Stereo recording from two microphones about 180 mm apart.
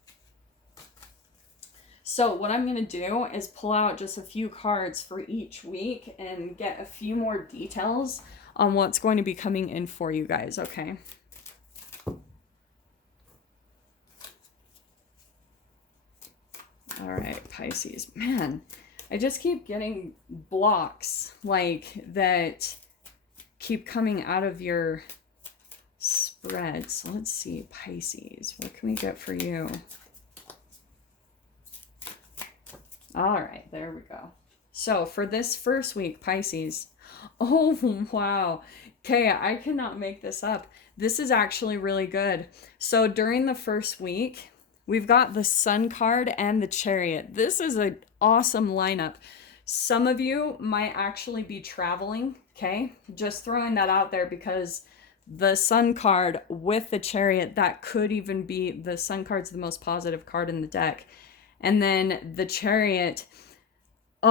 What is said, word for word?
So what I'm going to do is pull out just a few cards for each week and get a few more details on what's going to be coming in for you guys, okay? All right, Pisces. Man, I just keep getting blocks like that keep coming out of your spread. So let's see, Pisces. What can we get for you? All right, there we go. So for this first week, Pisces. Oh, wow. Okay, I cannot make this up. This is actually really good. So during the first week, we've got the Sun card and the Chariot. This is an awesome lineup. Some of you might actually be traveling, okay? Just throwing that out there because the Sun card with the Chariot, that could even be, the Sun card's the most positive card in the deck. And then the Chariot,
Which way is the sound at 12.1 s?
5° right (ahead or behind).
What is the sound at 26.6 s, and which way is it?
Speech, 55° left (ahead or behind).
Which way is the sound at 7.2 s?
40° left (ahead or behind).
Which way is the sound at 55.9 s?
35° left (ahead or behind).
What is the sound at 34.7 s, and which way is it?
Speech, 55° left (ahead or behind).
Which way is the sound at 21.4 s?
65° left (ahead or behind).